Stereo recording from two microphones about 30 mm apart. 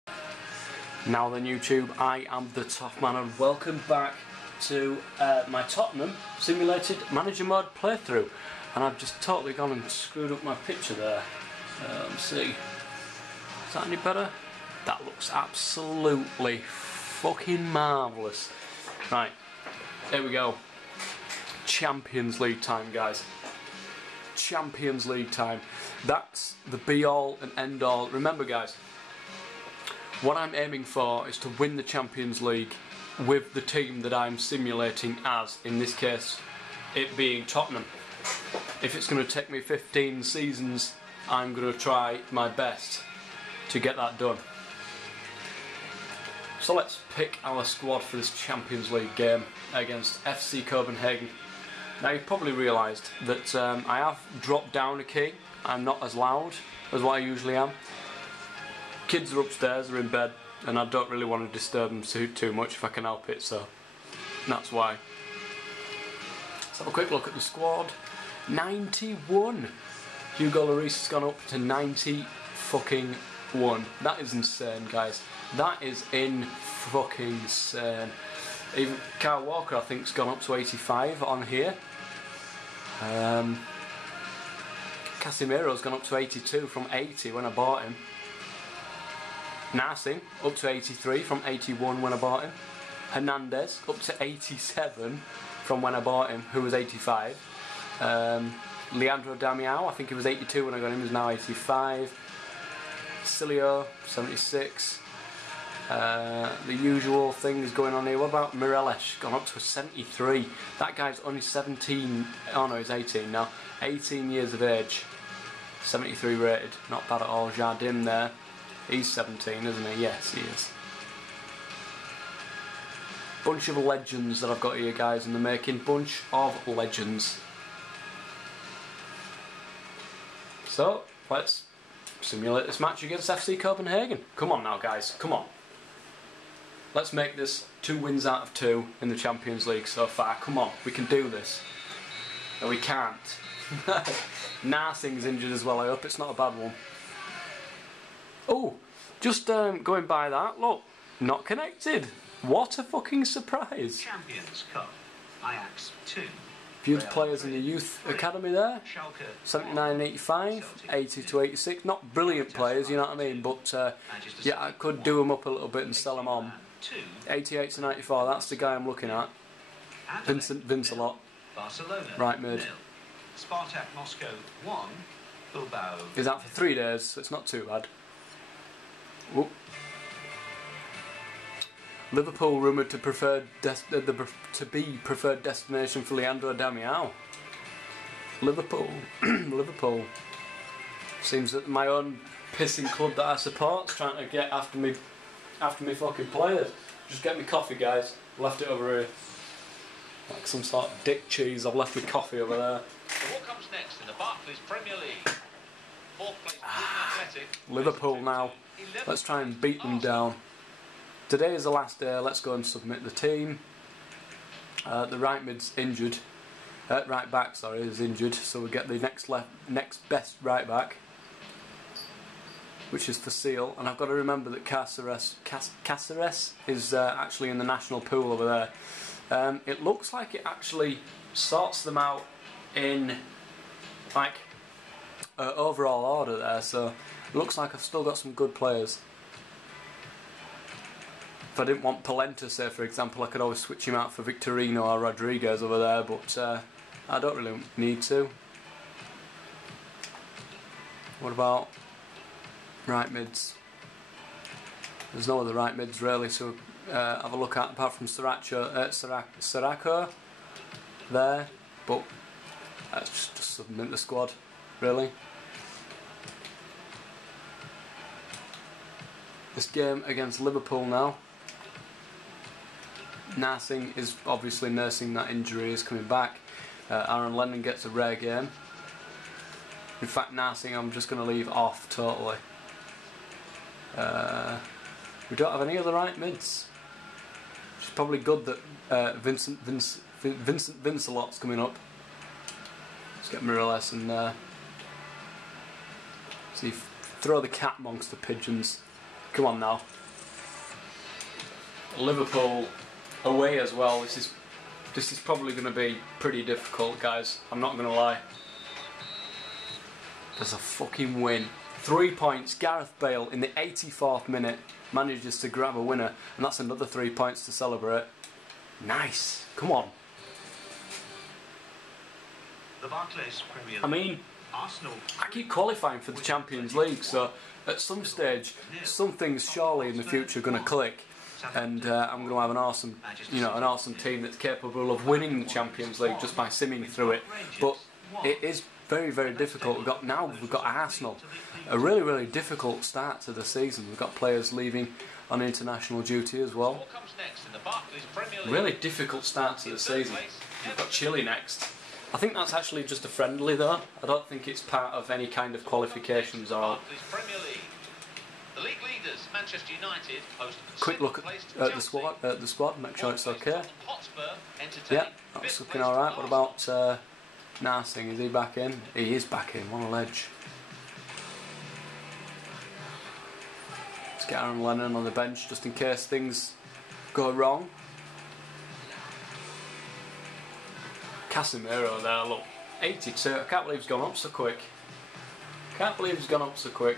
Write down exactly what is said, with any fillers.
Now then YouTube, I am the Toff Man and welcome back to uh, my Tottenham Simulated Manager Mode playthrough. And I've just totally gone and screwed up my picture there. Uh, let's see. Is that any better? That looks absolutely fucking marvellous. Right, here we go. Champions League time, guys. Champions League time. That's the be all and end all. Remember guys, what I'm aiming for is to win the Champions League with the team that I'm simulating as, in this case, it being Tottenham. If it's going to take me fifteen seasons, I'm going to try my best to get that done. So let's pick our squad for this Champions League game against F C Copenhagen. Now you've probably realised that um, I have dropped down a key. I'm not as loud as what I usually am. Kids are upstairs, they're in bed, and I don't really want to disturb them too, too much if I can help it, so that's why. Let's have a quick look at the squad. ninety-one! Hugo Lloris has gone up to ninety fucking one. That is insane, guys. That is in fucking insane. Even Kyle Walker, I think, has gone up to eighty-five on here. Um, Casemiro's gone up to eighty-two from eighty when I bought him. Narsing up to eighty-three from eighty-one when I bought him. Hernandez up to eighty-seven from when I bought him, who was eighty-five. Um, Leandro Damião, I think he was eighty-two when I got him, he's now eighty-five. Cilio, seventy-six. Uh, the usual things going on here. What about Mireles? Gone up to a seventy-three. That guy's only seventeen. Oh no, he's eighteen now. eighteen years of age. seventy-three rated. Not bad at all. Jardim there. He's seventeen, isn't he? Yes, he is. Bunch of legends that I've got here, guys, in the making. Bunch of legends. So, let's simulate this match against F C Copenhagen. Come on now, guys. Come on. Let's make this two wins out of two in the Champions League so far. Come on, we can do this. No, we can't. Narsing's injured as well. I hope it's not a bad one. Oh, just um, going by that, look, not connected. What a fucking surprise. Champions Cup, Ajax two. Viewed players in the youth academy there. seventy-nine and eighty-five, eighty to eighty-six. Not brilliant players, you know what I mean, but uh, yeah, I could do them up a little bit and sell them on. eighty-eight to ninety-four, that's the guy I'm looking at. Vincent Vince a lot. Right mid. Spartak Moscow one. Bilbao. He's out for three days, so it's not too bad. Whoop. Liverpool rumoured to preferred des the to be preferred destination for Leandro Damião. Liverpool, Liverpool. Seems that my own pissing club that I support's trying to get after me, after me fucking players. Just get me coffee, guys. Left it over here, like some sort of dick cheese. I've left me coffee over there. So what comes next in the Barclays Premier League? Ah, Liverpool now. Let's try and beat them down. Today is the last day. Let's go and submit the team. Uh, the right mid's injured. Uh, right back, sorry, is injured. So we get the next left, next best right back, which is Fasil. And I've got to remember that Cáceres, Cáceres is uh, actually in the national pool over there. Um, it looks like it actually sorts them out in like uh, overall order there. So it looks like I've still got some good players. If I didn't want Polenta, say for example, I could always switch him out for Victorino or Rodriguez over there, but uh, I don't really need to. What about right mids? There's no other right mids really, so uh, have a look at apart from Sriracha, uh, Sirac Siracco there, but let's just, just submit the squad really. This game against Liverpool now. Narsing is obviously nursing that injury, is coming back. Uh, Aaron Lennon gets a rare game. In fact, Narsing I'm just going to leave off totally. Uh, we don't have any other right mids. It's probably good that uh, Vincent Vince, Vincent Vincelot's coming up. Let's get Mireles and uh, see, throw the cat amongst the pigeons. Come on now. Liverpool away as well. This is this is probably going to be pretty difficult, guys. I'm not going to lie. There's a fucking win. Three points. Gareth Bale in the eighty-fourth minute manages to grab a winner, and that's another three points to celebrate. Nice. Come on. The Barclays Premier League. I mean, Arsenal. I keep qualifying for the Champions League, so at some stage, something's surely in the future going to click, and uh, I'm going to have an awesome, you know, an awesome team that's capable of winning the Champions League just by simming through it. But it is very, very difficult. We've got now we've got Arsenal, a really, really difficult start to the season. We've got players leaving on international duty as well. Really difficult start to the season. We've got Chile next. I think that's actually just a friendly though. I don't think it's part of any kind of qualifications or. Quick look at, at the squad. At the squad, make sure it's okay. Yeah, that's looking all right. What about uh, Narsing? Is he back in? He is back in. What a ledge. Let's get Aaron Lennon on the bench just in case things go wrong. Casemiro there, look, eighty-two. I can't believe he's gone up so quick. Can't believe he's gone up so quick.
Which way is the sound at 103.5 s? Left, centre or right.
Left.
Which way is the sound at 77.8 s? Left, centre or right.
Left.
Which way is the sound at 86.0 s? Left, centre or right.
Left.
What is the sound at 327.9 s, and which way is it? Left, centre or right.
Speech, left.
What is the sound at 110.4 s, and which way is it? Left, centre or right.
Speech, left.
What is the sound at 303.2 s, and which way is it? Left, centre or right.
Speech, centre.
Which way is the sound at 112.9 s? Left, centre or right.
Left.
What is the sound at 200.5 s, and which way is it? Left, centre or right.
Speech, centre.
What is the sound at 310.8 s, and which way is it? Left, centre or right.
Speech, left.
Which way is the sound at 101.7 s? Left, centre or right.
Left.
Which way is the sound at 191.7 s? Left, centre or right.
Left.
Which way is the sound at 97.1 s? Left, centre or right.
Left.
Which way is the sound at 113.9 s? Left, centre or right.
Left.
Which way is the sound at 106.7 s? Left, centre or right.
Left.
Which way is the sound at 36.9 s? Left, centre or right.
Centre.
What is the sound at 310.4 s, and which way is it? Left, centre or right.
Speech, left.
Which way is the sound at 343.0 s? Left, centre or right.
Left.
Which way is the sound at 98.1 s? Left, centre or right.
Left.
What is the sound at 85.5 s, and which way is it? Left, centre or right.
Speech, left.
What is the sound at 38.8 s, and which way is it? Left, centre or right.
Speech, left.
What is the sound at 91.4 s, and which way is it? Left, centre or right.
Speech, left.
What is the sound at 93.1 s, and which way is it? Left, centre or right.
Speech, left.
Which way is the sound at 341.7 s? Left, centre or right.
Left.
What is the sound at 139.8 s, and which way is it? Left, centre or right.
Speech, centre.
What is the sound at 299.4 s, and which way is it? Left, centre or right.
Speech, left.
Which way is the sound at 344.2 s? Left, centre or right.
Left.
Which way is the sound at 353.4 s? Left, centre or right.
Left.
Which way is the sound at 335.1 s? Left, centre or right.
Left.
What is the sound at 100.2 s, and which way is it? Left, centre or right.
Speech, left.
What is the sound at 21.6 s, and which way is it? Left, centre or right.
Speech, centre.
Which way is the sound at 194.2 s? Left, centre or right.
Right.